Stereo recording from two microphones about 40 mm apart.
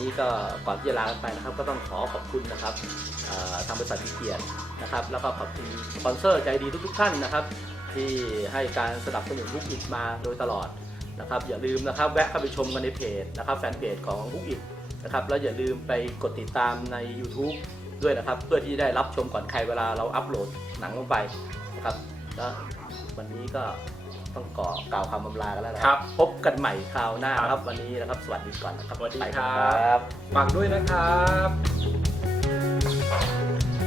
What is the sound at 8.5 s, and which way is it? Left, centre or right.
Speech, centre.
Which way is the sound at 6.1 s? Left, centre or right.
Left.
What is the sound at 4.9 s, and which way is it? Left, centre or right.
Speech, centre.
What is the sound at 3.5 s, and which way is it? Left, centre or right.
Speech, left.